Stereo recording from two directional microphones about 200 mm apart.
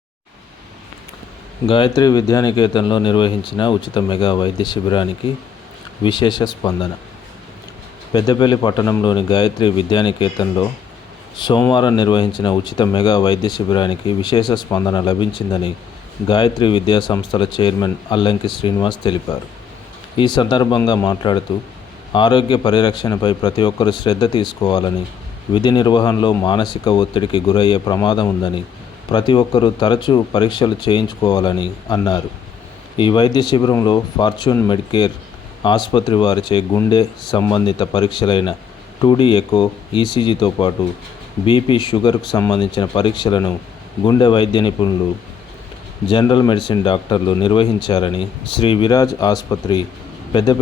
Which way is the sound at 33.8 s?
20° left (ahead or behind).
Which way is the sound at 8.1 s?
20° left (ahead or behind).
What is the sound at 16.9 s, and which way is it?
Speech, 20° left (ahead or behind).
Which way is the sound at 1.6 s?
25° left (ahead or behind).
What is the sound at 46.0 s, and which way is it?
Speech, 25° left (ahead or behind).